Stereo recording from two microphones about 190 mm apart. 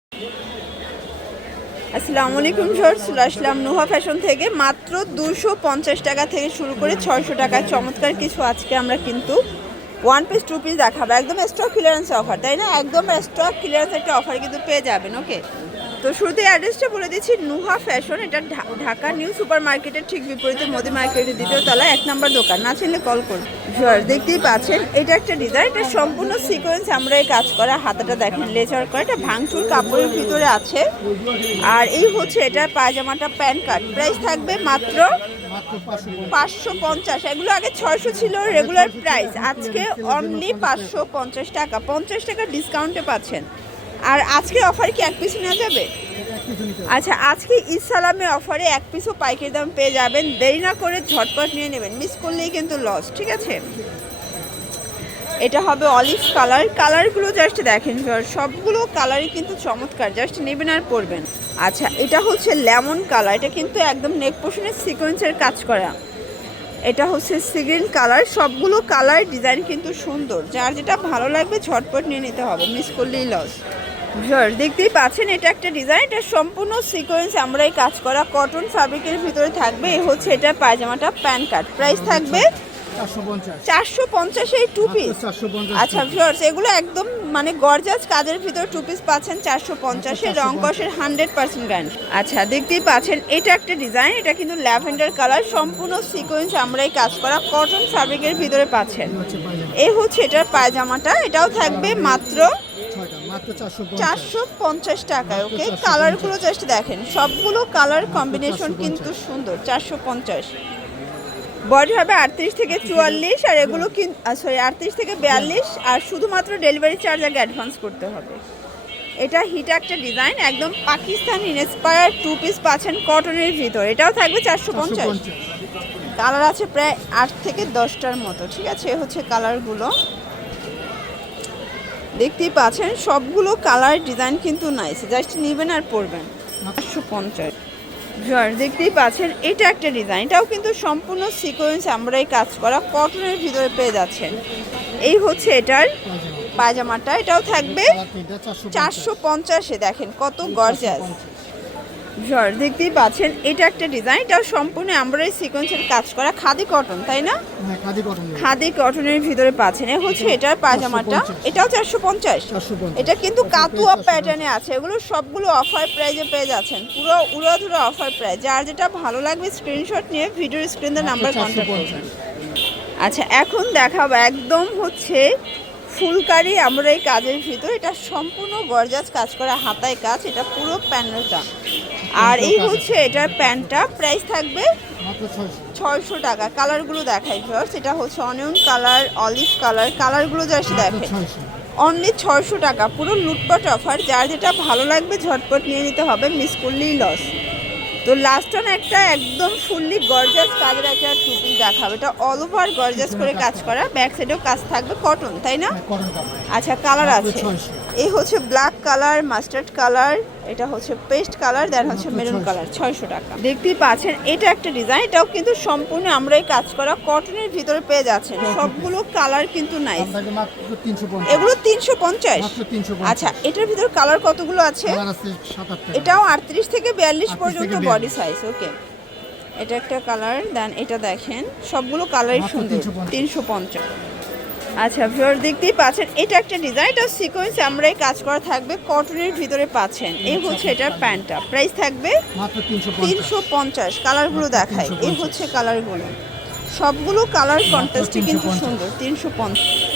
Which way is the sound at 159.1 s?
10° left (ahead or behind).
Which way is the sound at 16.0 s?
5° left (ahead or behind).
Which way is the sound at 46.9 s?
10° left (ahead or behind).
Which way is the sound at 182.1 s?
5° left (ahead or behind).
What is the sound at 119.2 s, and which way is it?
A woman's voice, 10° left (ahead or behind).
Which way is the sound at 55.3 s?
Centre (ahead or behind).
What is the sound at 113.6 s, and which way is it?
A woman's voice, 15° left (ahead or behind).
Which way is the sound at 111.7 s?
10° left (ahead or behind).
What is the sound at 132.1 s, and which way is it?
A woman's voice, centre (ahead or behind).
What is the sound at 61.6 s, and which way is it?
Speech, 15° left (ahead or behind).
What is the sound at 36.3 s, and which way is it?
Speech, 5° left (ahead or behind).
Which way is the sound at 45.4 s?
Centre (ahead or behind).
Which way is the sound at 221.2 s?
Centre (ahead or behind).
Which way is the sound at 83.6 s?
5° left (ahead or behind).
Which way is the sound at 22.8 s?
15° left (ahead or behind).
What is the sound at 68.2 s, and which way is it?
A woman's voice, 20° left (ahead or behind).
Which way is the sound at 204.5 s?
5° left (ahead or behind).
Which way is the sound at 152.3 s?
5° left (ahead or behind).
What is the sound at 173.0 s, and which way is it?
Speech, centre (ahead or behind).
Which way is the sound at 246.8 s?
Centre (ahead or behind).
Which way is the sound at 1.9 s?
10° left (ahead or behind).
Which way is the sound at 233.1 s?
5° left (ahead or behind).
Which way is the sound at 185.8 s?
5° left (ahead or behind).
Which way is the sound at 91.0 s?
Centre (ahead or behind).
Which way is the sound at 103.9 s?
Centre (ahead or behind).